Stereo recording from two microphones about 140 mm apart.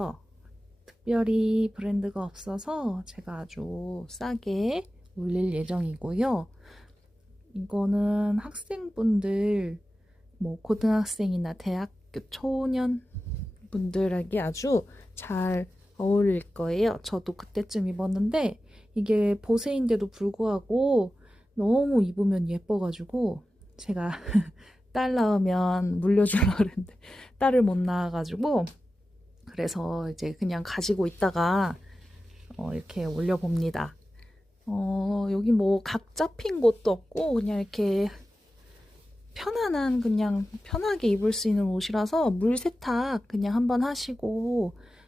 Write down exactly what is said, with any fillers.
특별히 브랜드가 없어서 제가 아주 싸게 올릴 예정이고요. 이거는 학생분들, 뭐 고등학생이나 대학교 초년 분들에게 아주 잘 어울릴 거예요. 저도 그때쯤 입었는데 이게 보세인데도 불구하고 너무 입으면 예뻐가지고 제가 딸 낳으면 물려주려고 그랬는데 딸을 못 낳아가지고 그래서 이제 그냥 가지고 있다가 어 이렇게 올려봅니다. 어 여기 뭐 각 잡힌 곳도 없고 그냥 이렇게 편안한, 그냥 편하게 입을 수 있는 옷이라서 물 세탁 그냥 한번 하시고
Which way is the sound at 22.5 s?
5° right (ahead or behind).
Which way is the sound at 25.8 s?
15° left (ahead or behind).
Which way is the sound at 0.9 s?
5° right (ahead or behind).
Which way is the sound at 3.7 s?
10° left (ahead or behind).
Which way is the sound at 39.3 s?
Centre (ahead or behind).